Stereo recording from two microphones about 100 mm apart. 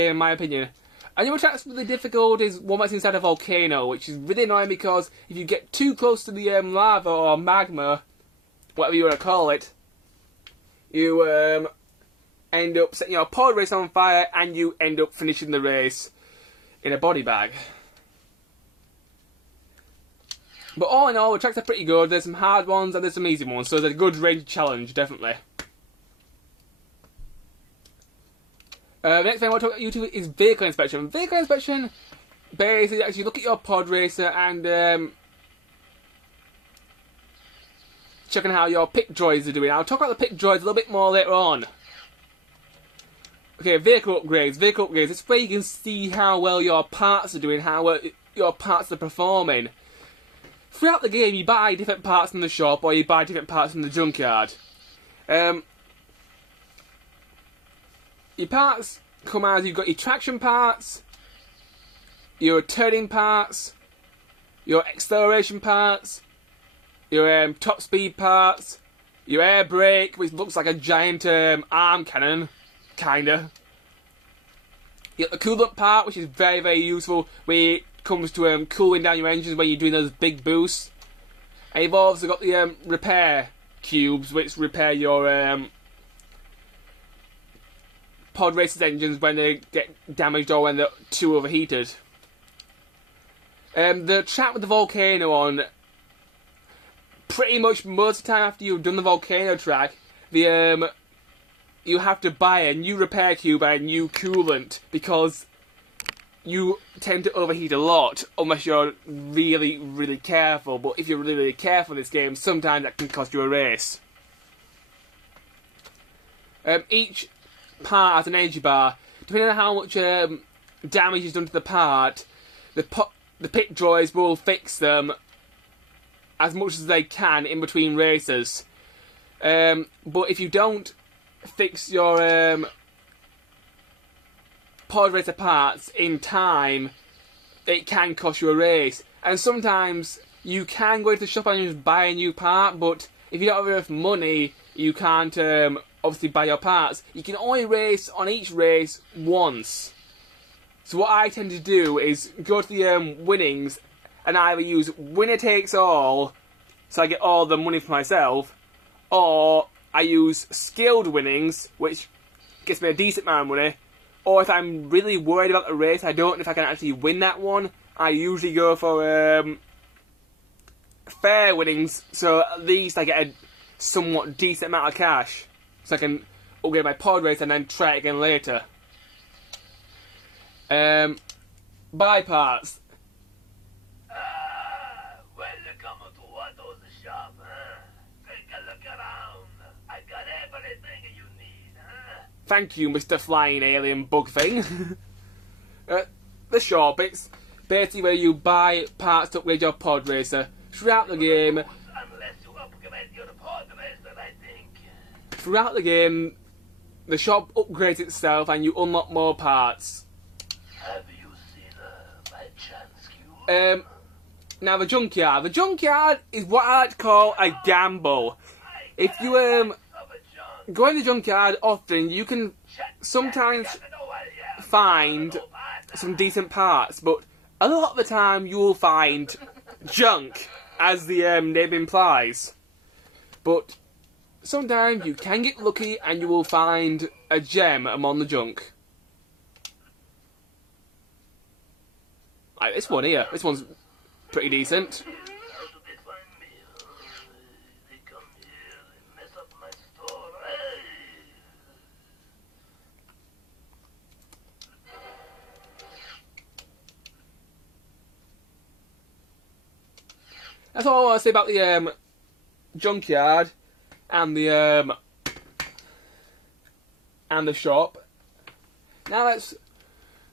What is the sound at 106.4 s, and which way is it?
Speech, 45° right (ahead or behind).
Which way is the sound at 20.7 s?
50° right (ahead or behind).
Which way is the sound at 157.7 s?
25° right (ahead or behind).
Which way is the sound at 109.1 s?
40° right (ahead or behind).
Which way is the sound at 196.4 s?
30° right (ahead or behind).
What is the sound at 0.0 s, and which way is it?
Speech, 50° right (ahead or behind).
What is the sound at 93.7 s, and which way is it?
Speech, 45° right (ahead or behind).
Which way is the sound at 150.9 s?
50° right (ahead or behind).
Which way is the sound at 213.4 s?
45° right (ahead or behind).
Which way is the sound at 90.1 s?
45° right (ahead or behind).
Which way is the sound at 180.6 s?
45° right (ahead or behind).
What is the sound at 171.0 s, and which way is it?
Speech, 25° right (ahead or behind).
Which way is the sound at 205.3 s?
40° right (ahead or behind).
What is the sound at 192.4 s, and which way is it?
Speech, 45° right (ahead or behind).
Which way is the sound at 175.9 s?
40° right (ahead or behind).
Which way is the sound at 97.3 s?
45° right (ahead or behind).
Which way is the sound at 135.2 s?
45° right (ahead or behind).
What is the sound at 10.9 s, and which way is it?
Speech, 30° right (ahead or behind).